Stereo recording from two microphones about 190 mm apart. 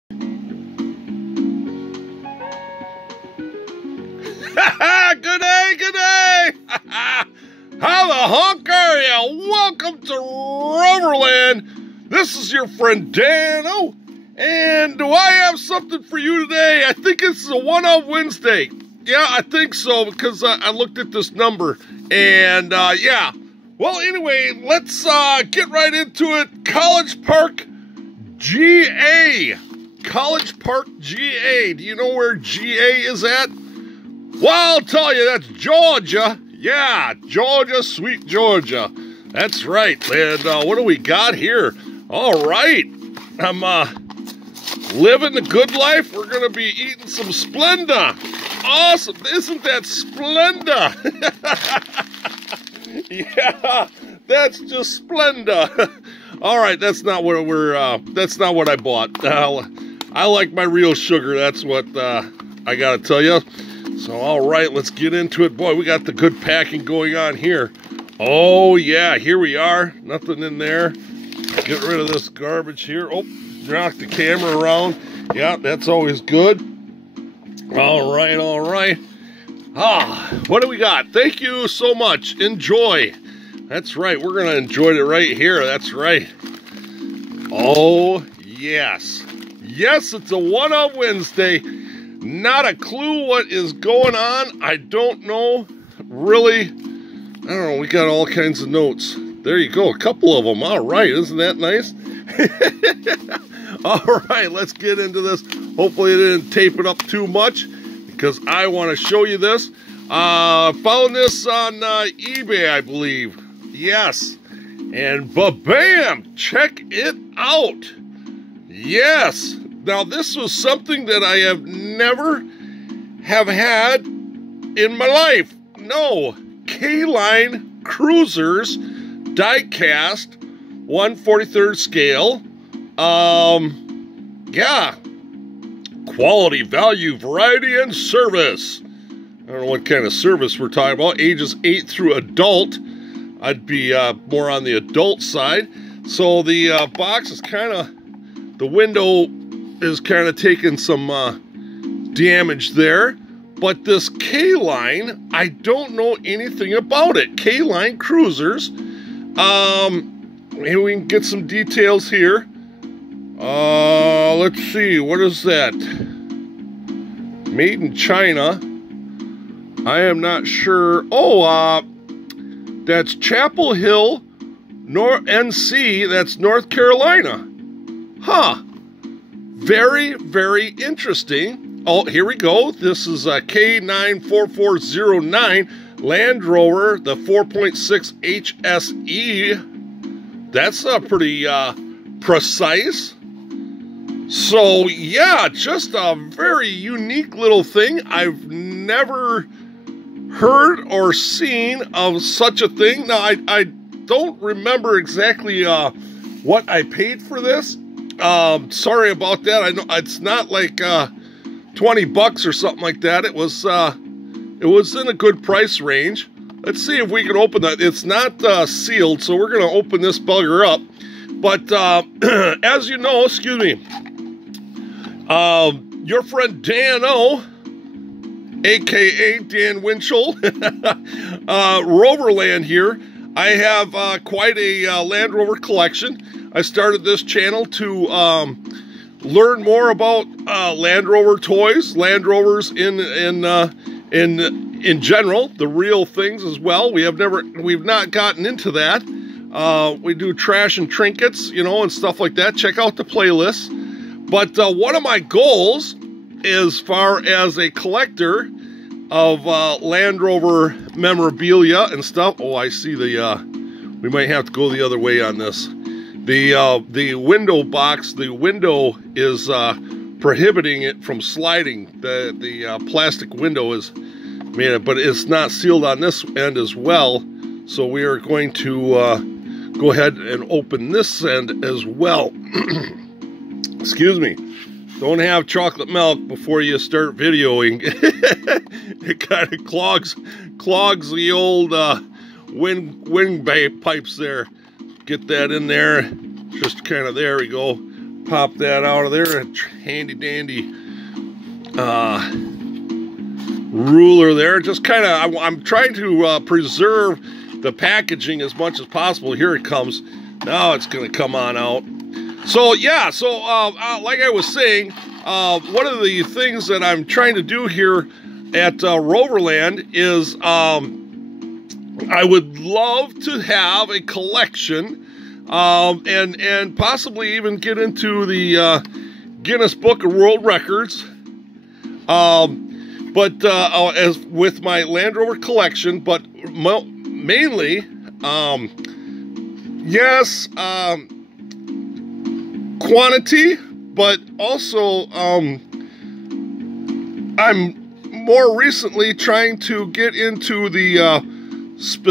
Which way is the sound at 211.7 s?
Centre (ahead or behind).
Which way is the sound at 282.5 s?
5° left (ahead or behind).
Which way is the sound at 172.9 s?
5° left (ahead or behind).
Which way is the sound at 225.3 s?
Centre (ahead or behind).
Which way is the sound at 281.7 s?
5° right (ahead or behind).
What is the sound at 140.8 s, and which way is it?
Speech, 5° right (ahead or behind).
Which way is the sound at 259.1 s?
5° right (ahead or behind).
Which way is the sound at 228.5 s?
Centre (ahead or behind).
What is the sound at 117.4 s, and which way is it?
A child's voice, centre (ahead or behind).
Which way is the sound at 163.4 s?
Centre (ahead or behind).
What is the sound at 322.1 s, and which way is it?
Speech, 5° right (ahead or behind).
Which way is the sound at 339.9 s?
Centre (ahead or behind).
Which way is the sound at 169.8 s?
10° left (ahead or behind).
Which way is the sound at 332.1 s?
5° right (ahead or behind).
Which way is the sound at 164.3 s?
Centre (ahead or behind).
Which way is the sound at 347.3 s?
Centre (ahead or behind).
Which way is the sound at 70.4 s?
5° right (ahead or behind).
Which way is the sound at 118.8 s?
Centre (ahead or behind).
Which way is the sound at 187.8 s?
Centre (ahead or behind).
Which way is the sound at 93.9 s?
5° left (ahead or behind).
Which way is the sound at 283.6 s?
15° right (ahead or behind).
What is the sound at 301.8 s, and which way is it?
Speech, centre (ahead or behind).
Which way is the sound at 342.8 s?
Centre (ahead or behind).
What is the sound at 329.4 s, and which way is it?
Speech, 5° right (ahead or behind).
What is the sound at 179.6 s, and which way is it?
Speech, centre (ahead or behind).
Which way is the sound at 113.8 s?
15° right (ahead or behind).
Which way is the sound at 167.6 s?
Centre (ahead or behind).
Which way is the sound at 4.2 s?
Centre (ahead or behind).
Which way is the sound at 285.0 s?
5° right (ahead or behind).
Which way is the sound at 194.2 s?
Centre (ahead or behind).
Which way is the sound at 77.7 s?
30° left (ahead or behind).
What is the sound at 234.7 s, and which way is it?
Speech, centre (ahead or behind).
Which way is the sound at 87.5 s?
Centre (ahead or behind).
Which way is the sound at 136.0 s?
Centre (ahead or behind).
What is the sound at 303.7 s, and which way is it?
Speech, centre (ahead or behind).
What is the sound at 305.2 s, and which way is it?
Speech, centre (ahead or behind).